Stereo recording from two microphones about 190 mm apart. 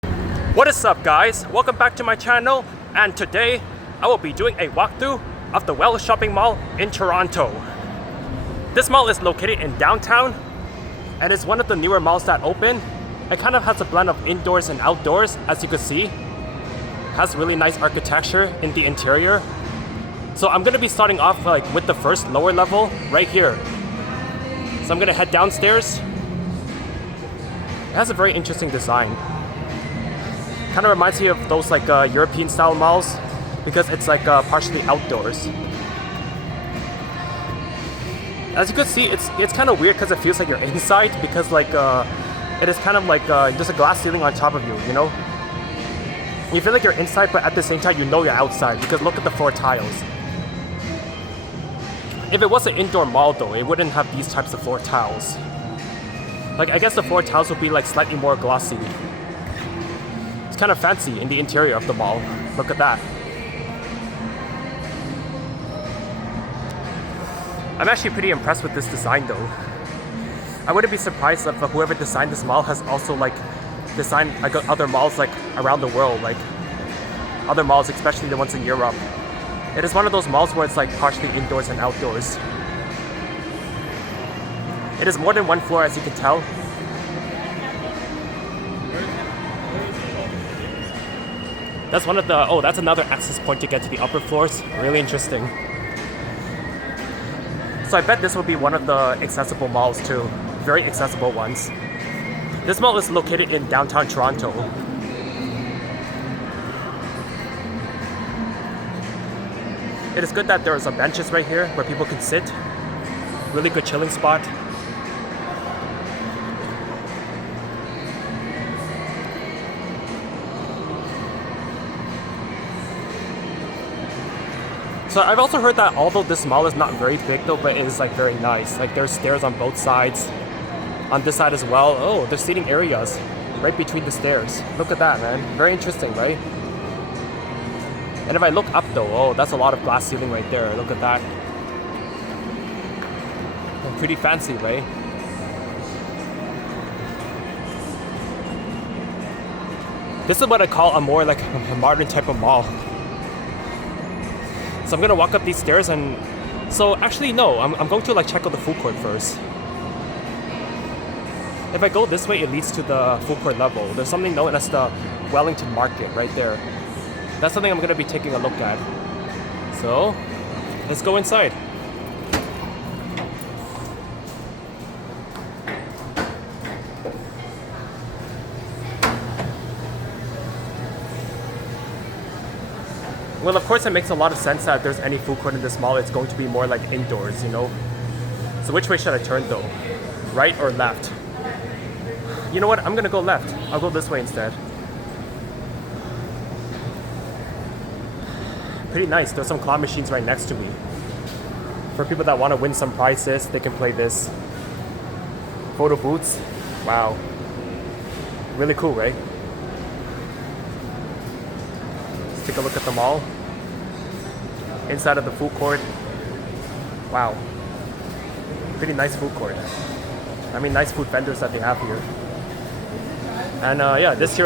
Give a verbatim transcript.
What is up guys? Welcome back to my channel, and today I will be doing a walkthrough of the Well Shopping Mall in Toronto. This mall is located in downtown and is one of the newer malls that open. It kind of has a blend of indoors and outdoors, as you can see. It has really nice architecture in the interior. So I'm gonna be starting off like with the first lower level right here. So I'm gonna head downstairs. It has a very interesting design. Kind of reminds me of those like uh, European style malls because it's like uh, partially outdoors. As you can see, it's it's kind of weird because it feels like you're inside because like uh, it is kind of like uh, just a glass ceiling on top of you, you know? You feel like you're inside, but at the same time you know you're outside because look at the floor tiles. If it was an indoor mall though, it wouldn't have these types of floor tiles. Like I guess the floor tiles would be like slightly more glossy. Kind of fancy in the interior of the mall. Look at that. I'm actually pretty impressed with this design though. I wouldn't be surprised if whoever designed this mall has also like designed like other malls like around the world, like other malls, especially the ones in Europe. It is one of those malls where it's like partially indoors and outdoors. It is more than one floor, as you can tell. That's one of the, oh, that's another access point to get to the upper floors. Really interesting. So I bet this will be one of the accessible malls too. Very accessible ones. This mall is located in downtown Toronto. It is good that there's some benches right here where people can sit. Really good chilling spot. So I've also heard that although this mall is not very big though, but it is like very nice. Like there's stairs on both sides. On this side as well. Oh, there's seating areas right between the stairs. Look at that, man. Very interesting, right? And if I look up though, oh, that's a lot of glass ceiling right there. Look at that. Pretty fancy, right? This is what I call a more like a modern type of mall. So I'm gonna walk up these stairs and... So actually no, I'm, I'm going to like check out the food court first. If I go this way, it leads to the food court level. There's something known as the Wellington Market right there. That's something I'm gonna be taking a look at. So, let's go inside. Well, of course, it makes a lot of sense that if there's any food court in this mall, it's going to be more like indoors, you know? So which way should I turn though? Right or left? You know what? I'm gonna go left. I'll go this way instead. Pretty nice. There's some claw machines right next to me. For people that want to win some prizes, they can play this. Photo booths. Wow. Really cool, right? Take a look at the mall. Inside of the food court. Wow. Pretty nice food court. I mean, nice food vendors that they have here. And uh, yeah, this here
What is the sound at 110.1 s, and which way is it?
Speech, 20° right (ahead or behind).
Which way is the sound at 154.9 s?
40° left (ahead or behind).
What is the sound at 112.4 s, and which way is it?
Speech, 25° right (ahead or behind).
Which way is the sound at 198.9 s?
20° right (ahead or behind).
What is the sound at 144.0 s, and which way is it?
Speech, 35° left (ahead or behind).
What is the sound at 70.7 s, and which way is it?
Speech, 15° right (ahead or behind).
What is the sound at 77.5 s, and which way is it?
Speech, 20° right (ahead or behind).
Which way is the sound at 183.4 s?
20° right (ahead or behind).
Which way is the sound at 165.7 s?
25° left (ahead or behind).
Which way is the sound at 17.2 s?
25° left (ahead or behind).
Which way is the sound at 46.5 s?
20° left (ahead or behind).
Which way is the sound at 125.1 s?
25° left (ahead or behind).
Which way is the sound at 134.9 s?
25° left (ahead or behind).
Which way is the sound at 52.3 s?
25° left (ahead or behind).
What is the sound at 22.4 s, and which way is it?
Speech, 30° left (ahead or behind).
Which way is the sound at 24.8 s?
30° left (ahead or behind).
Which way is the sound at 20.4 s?
30° left (ahead or behind).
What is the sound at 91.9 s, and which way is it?
Speech, 30° right (ahead or behind).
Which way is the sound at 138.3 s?
25° left (ahead or behind).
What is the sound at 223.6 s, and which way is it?
Speech, 25° right (ahead or behind).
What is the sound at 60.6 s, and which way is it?
Speech, 30° left (ahead or behind).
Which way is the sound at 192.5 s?
15° right (ahead or behind).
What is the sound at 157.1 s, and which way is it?
Speech, 35° left (ahead or behind).